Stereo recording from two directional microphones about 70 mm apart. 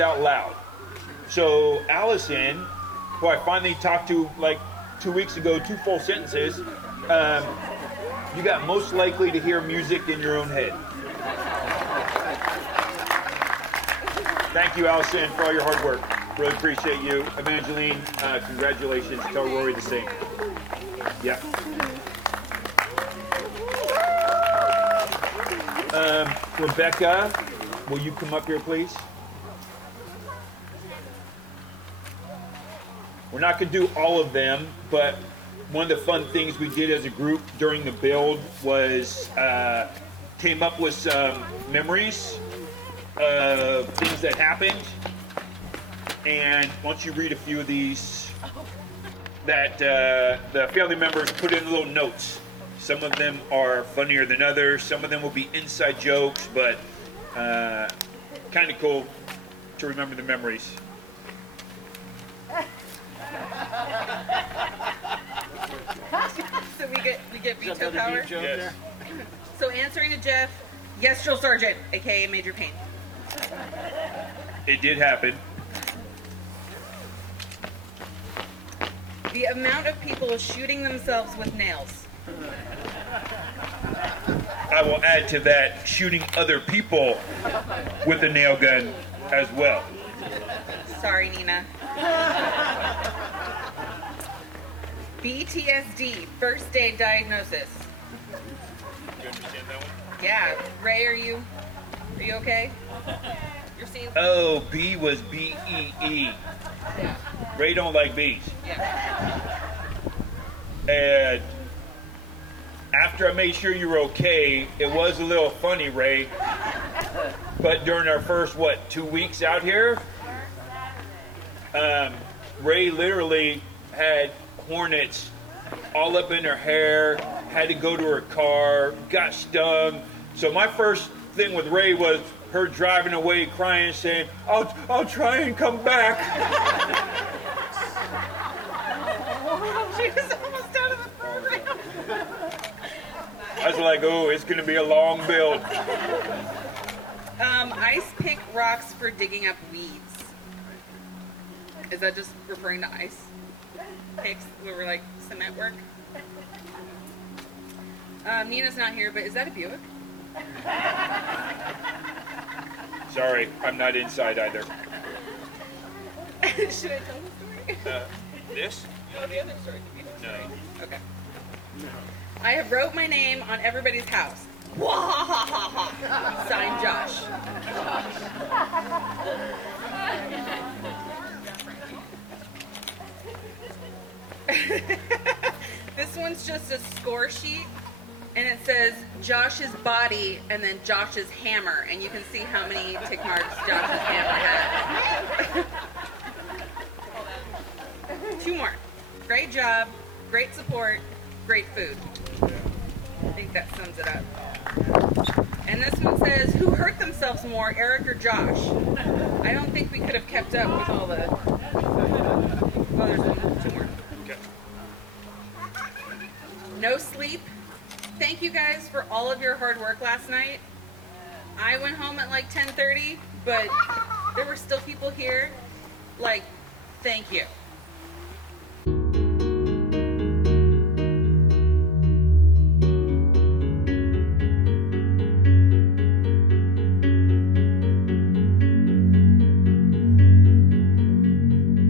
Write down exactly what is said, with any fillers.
out loud. So Allison, who I finally talked to like two weeks ago, two full sentences, um, you got most likely to hear music in your own head. Thank you, Allison, for all your hard work. Really appreciate you. Evangeline, uh, congratulations. Tell Rory the same. Yeah. Um, Rebecca, will you come up here, please? We're not going to do all of them, but one of the fun things we did as a group during the build was uh, came up with some memories of things that happened. And why don't you read a few of these that uh, the family members put in little notes. Some of them are funnier than others. Some of them will be inside jokes, but uh, kind of cool to remember the memories. So we get we get veto power. Yes. So answering to Jeff, yes, Drill Sergeant, aka Major Payne. It did happen. The amount of people shooting themselves with nails. I will add to that shooting other people with a nail gun as well. Sorry, Nina. B T S D, first day diagnosis. You understand that one? Yeah. Ray, are you are you okay? You're seeing Oh, B was B E E. Yeah. Ray don't like bees. Yeah. And after I made sure you were okay, it was a little funny, Ray. But during our first, what, two weeks out here, um, Ray literally had hornets all up in her hair, had to go to her car, got stung. So my first thing with Ray was her driving away crying, saying, I'll, I'll try and come back. She was almost out of the program. I was like, oh, it's going to be a long build. Um, ice pick rocks for digging up weeds. Is that just referring to ice picks that were like cement work? Um, Nina's not here, but is that a Buick? Sorry, I'm not inside either. Should I tell the story? Uh, this? Oh, the other story. No. Okay. No. I have wrote my name on everybody's house. Wah-ha-ha-ha-ha. Signed, Josh. This one's just a score sheet, and it says Josh's body and then Josh's hammer, and you can see how many tick marks Josh's hammer had. Two more. Great job, great support, great food. I think that sums it up. And this one says, who hurt themselves more, Eric or Josh? I don't think we could have kept up with all the... Oh, there's one, two more. Okay. No sleep. Thank you guys for all of your hard work last night. I went home at like ten thirty, but there were still people here. Like, thank you.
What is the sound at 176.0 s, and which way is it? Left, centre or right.
Speech, right.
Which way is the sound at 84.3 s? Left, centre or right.
Right.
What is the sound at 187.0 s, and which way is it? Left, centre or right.
Speech, right.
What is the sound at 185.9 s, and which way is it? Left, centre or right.
Music, right.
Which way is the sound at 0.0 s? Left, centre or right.
Right.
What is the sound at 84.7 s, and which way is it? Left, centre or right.
Speech, right.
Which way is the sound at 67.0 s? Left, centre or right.
Right.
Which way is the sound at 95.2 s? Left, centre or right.
Right.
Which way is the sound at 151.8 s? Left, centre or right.
Right.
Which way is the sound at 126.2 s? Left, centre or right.
Right.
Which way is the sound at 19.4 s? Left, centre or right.
Right.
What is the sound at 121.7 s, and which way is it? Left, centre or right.
A man's voice, right.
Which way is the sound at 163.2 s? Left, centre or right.
Right.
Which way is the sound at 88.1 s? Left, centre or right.
Right.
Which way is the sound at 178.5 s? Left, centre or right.
Left.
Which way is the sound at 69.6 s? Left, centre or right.
Right.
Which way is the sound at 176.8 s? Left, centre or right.
Right.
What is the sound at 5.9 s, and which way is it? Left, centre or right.
Speech, right.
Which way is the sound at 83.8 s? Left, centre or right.
Right.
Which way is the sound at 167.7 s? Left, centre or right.
Right.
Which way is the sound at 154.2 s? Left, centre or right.
Right.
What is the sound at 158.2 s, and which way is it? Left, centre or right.
Speech, right.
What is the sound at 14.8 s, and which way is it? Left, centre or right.
Speech, right.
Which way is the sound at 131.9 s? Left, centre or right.
Right.